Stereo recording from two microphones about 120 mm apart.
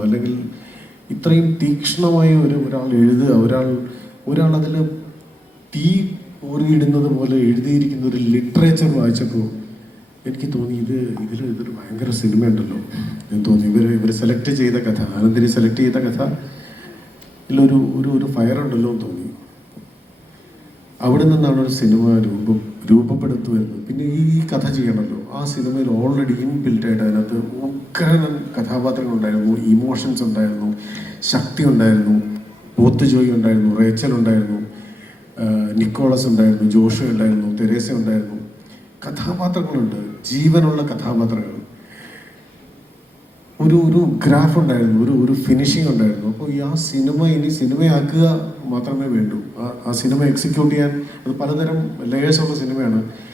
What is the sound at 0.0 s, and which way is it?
A man's voice, 15° right (ahead or behind).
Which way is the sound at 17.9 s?
15° right (ahead or behind).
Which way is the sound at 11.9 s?
15° right (ahead or behind).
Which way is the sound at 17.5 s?
15° right (ahead or behind).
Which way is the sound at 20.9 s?
15° right (ahead or behind).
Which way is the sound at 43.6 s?
15° right (ahead or behind).